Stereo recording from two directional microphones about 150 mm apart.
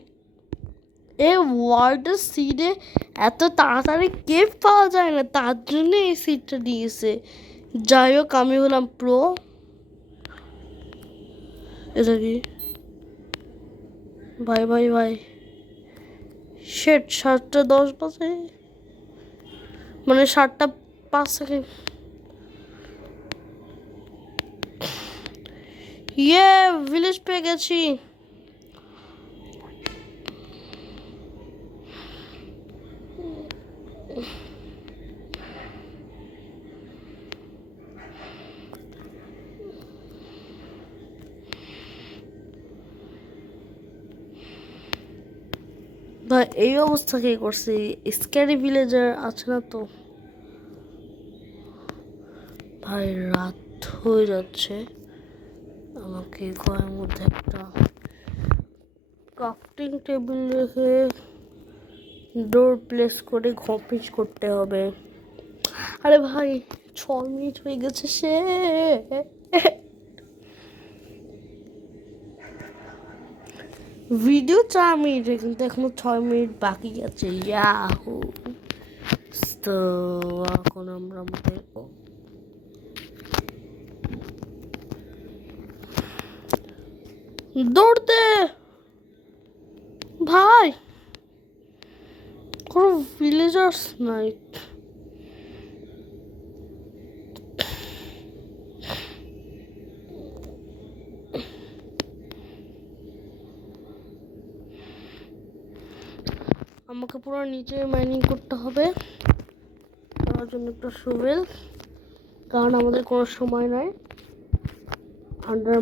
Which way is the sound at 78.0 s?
30° right (ahead or behind).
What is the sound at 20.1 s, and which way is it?
A woman's voice, 5° right (ahead or behind).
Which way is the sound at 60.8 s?
10° right (ahead or behind).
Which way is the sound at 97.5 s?
Centre (ahead or behind).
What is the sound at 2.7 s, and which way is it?
A woman's voice, 5° right (ahead or behind).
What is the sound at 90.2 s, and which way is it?
Speech, 5° right (ahead or behind).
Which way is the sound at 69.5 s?
15° right (ahead or behind).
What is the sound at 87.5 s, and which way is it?
Speech, centre (ahead or behind).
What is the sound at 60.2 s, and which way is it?
Speech, 30° right (ahead or behind).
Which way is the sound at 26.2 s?
Centre (ahead or behind).